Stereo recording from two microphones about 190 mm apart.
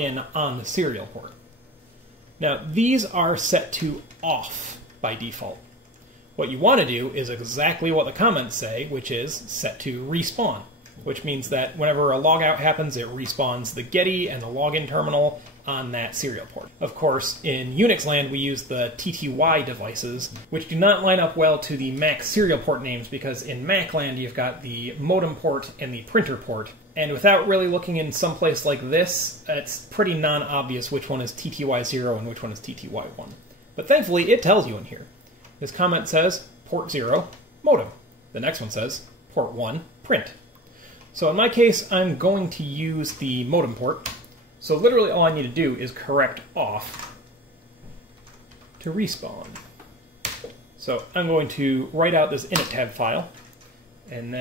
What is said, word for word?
in on the serial port. Now, these are set to off by default. What you want to do is exactly what the comments say, which is set to respawn, which means that whenever a logout happens, it respawns the Getty and the login terminal on that serial port. Of course, in Unix land, we use the T T Y devices, which do not line up well to the Mac serial port names, because in Mac land, you've got the modem port and the printer port. And without really looking in some place like this, it's pretty non-obvious which one is T T Y zero and which one is T T Y one. But thankfully, it tells you in here. This comment says port zero, modem. The next one says port one, print. So in my case, I'm going to use the modem port. So literally all I need to do is correct off to respawn. So I'm going to write out this init tab file, and then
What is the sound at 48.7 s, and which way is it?
Speech, 45° right (ahead or behind).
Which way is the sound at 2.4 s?
40° right (ahead or behind).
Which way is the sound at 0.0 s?
40° right (ahead or behind).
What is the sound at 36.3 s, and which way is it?
Speech, 45° right (ahead or behind).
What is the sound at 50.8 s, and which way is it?
Speech, 45° right (ahead or behind).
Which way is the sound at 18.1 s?
40° right (ahead or behind).